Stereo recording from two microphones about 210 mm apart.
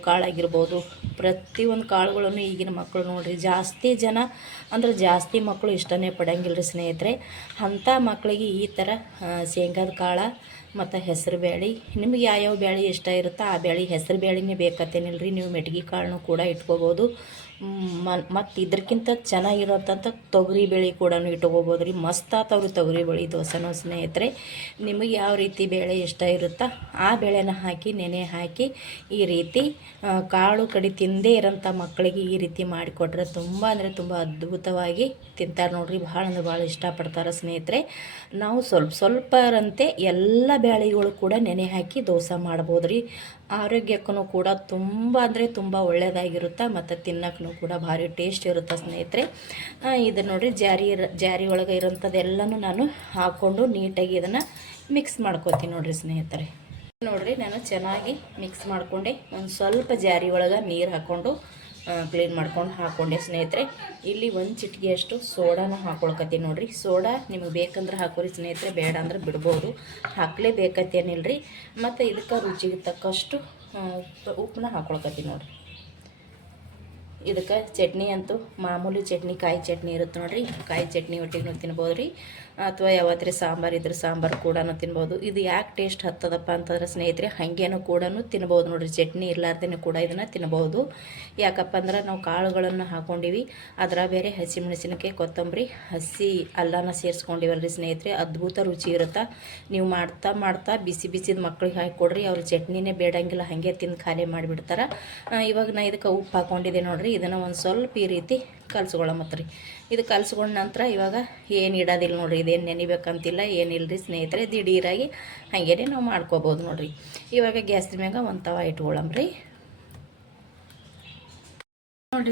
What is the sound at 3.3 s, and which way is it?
A woman's voice, 35° right (ahead or behind).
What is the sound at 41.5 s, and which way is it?
Speech, 40° right (ahead or behind).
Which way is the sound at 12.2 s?
40° right (ahead or behind).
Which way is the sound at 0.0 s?
40° right (ahead or behind).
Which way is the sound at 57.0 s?
45° right (ahead or behind).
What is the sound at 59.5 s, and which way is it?
A woman's voice, 45° right (ahead or behind).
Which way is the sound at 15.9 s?
35° right (ahead or behind).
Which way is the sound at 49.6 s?
45° right (ahead or behind).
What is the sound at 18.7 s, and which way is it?
A woman's voice, 35° right (ahead or behind).